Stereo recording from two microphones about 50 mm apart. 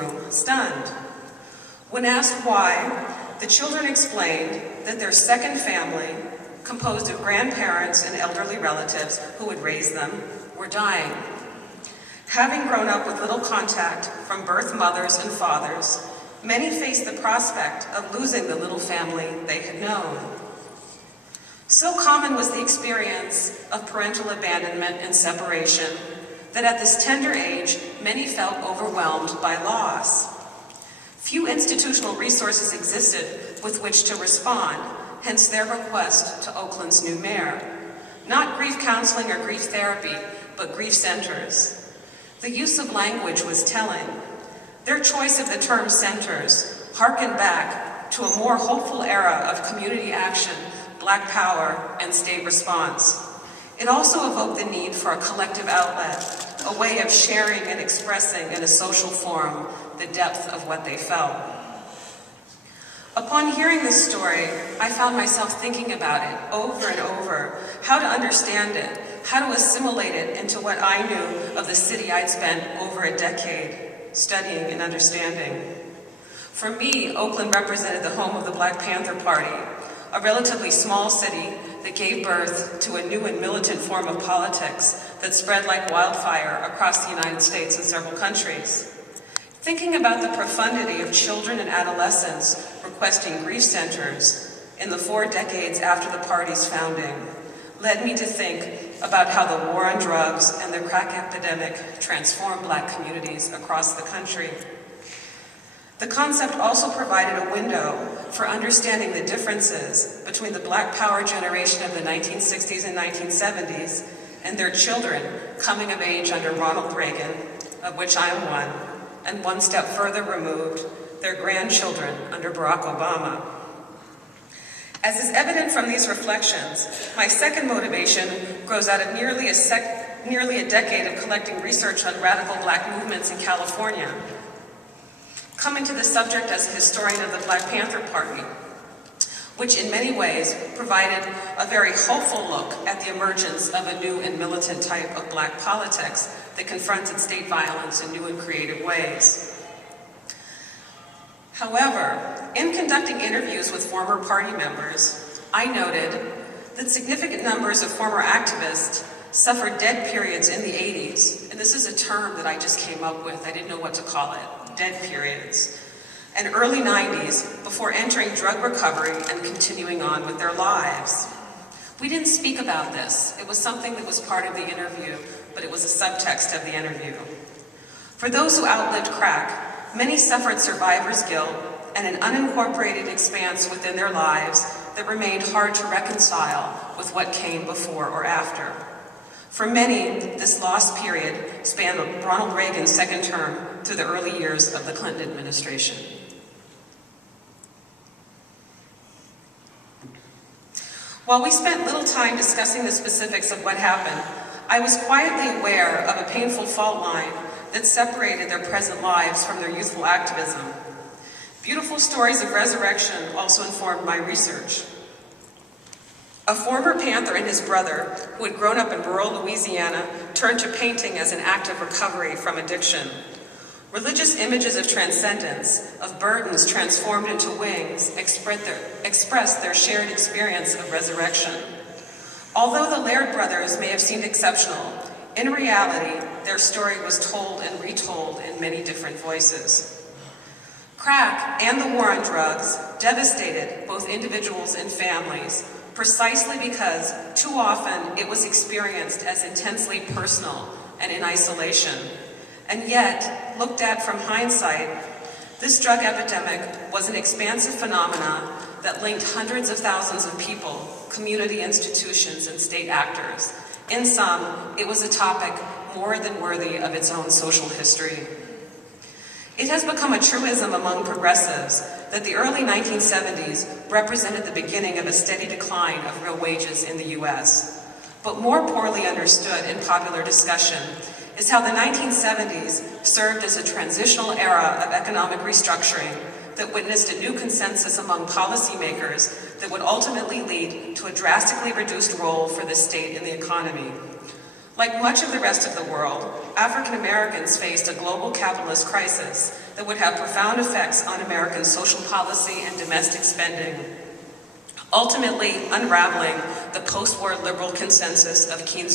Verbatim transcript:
stunned. When asked why, the children explained that their second family, composed of grandparents and elderly relatives who would raise them, were dying. Having grown up with little contact from birth mothers and fathers, many faced the prospect of losing the little family they had known. So common was the experience of parental abandonment and separation that at this tender age, many felt overwhelmed by loss. Few institutional resources existed with which to respond, hence their request to Oakland's new mayor. Not grief counseling or grief therapy, but grief centers. The use of language was telling. Their choice of the term centers harkened back to a more hopeful era of community action, Black power, and state response. It also evoked the need for a collective outlet, a way of sharing and expressing in a social forum the depth of what they felt. Upon hearing this story, I found myself thinking about it over and over, how to understand it, how to assimilate it into what I knew of the city I'd spent over a decade studying and understanding. For me, Oakland represented the home of the Black Panther Party, a relatively small city that gave birth to a new and militant form of politics that spread like wildfire across the United States and several countries. Thinking about the profundity of children and adolescents requesting grief centers in the four decades after the party's founding led me to think about how the war on drugs and the crack epidemic transformed Black communities across the country. The concept also provided a window for understanding the differences between the Black Power generation of the nineteen sixties and nineteen seventies and their children coming of age under Ronald Reagan, of which I am one, and one step further removed, their grandchildren under Barack Obama. As is evident from these reflections, my second motivation grows out of nearly a, sec nearly a decade of collecting research on radical Black movements in California. Coming to the subject as a historian of the Black Panther Party, which in many ways provided a very hopeful look at the emergence of a new and militant type of Black politics that confronted state violence in new and creative ways. However, in conducting interviews with former party members, I noted that significant numbers of former activists suffered dead periods in the eighties, and this is a term that I just came up with, I didn't know what to call it, dead periods, and early nineties before entering drug recovery and continuing on with their lives. We didn't speak about this. It was something that was part of the interview, but it was a subtext of the interview. For those who outlived crack, many suffered survivor's guilt and an unincorporated expanse within their lives that remained hard to reconcile with what came before or after. For many, this lost period spanned Ronald Reagan's second term through the early years of the Clinton administration. While we spent little time discussing the specifics of what happened, I was quietly aware of a painful fault line that separated their present lives from their youthful activism. Beautiful stories of resurrection also informed my research. A former Panther and his brother, who had grown up in rural Louisiana, turned to painting as an act of recovery from addiction. Religious images of transcendence, of burdens transformed into wings, expressed their shared experience of resurrection. Although the Laird brothers may have seemed exceptional, in reality, their story was told and retold in many different voices. Crack and the war on drugs devastated both individuals and families, precisely because too often it was experienced as intensely personal and in isolation. And yet, looked at from hindsight, this drug epidemic was an expansive phenomenon that linked hundreds of thousands of people, community institutions, and state actors. In sum, it was a topic more than worthy of its own social history. It has become a truism among progressives that the early nineteen seventies represented the beginning of a steady decline of real wages in the U S. But more poorly understood in popular discussion is how the nineteen seventies served as a transitional era of economic restructuring that witnessed a new consensus among policymakers that would ultimately lead to a drastically reduced role for the state in the economy. Like much of the rest of the world, African Americans faced a global capitalist crisis that would have profound effects on American social policy and domestic spending, ultimately unraveling the post-war liberal consensus of Keynesian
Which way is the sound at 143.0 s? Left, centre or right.
Right.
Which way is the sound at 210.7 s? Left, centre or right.
Right.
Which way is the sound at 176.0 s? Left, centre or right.
Right.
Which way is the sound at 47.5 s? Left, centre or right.
Right.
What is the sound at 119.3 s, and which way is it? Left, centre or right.
A man's voice, right.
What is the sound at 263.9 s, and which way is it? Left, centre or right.
A woman's voice, right.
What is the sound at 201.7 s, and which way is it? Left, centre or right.
A woman's voice, right.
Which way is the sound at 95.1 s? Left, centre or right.
Right.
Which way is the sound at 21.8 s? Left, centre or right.
Right.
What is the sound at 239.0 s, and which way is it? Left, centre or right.
A woman's voice, right.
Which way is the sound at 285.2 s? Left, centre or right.
Right.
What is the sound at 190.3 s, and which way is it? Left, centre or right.
A woman's voice, right.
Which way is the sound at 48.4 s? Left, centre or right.
Right.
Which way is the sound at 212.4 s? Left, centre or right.
Right.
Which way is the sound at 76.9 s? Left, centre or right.
Right.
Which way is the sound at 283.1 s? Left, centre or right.
Right.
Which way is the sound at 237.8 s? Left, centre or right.
Right.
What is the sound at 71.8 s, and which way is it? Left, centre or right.
A woman's voice, right.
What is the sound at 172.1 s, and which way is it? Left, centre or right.
A woman's voice, right.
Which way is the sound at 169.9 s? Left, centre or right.
Right.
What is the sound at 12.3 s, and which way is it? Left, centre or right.
A woman's voice, right.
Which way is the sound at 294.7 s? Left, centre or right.
Right.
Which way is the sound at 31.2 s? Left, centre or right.
Right.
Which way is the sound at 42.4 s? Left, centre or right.
Right.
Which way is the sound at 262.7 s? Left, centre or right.
Right.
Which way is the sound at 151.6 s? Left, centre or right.
Right.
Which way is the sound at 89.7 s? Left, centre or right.
Right.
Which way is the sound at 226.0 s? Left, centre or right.
Right.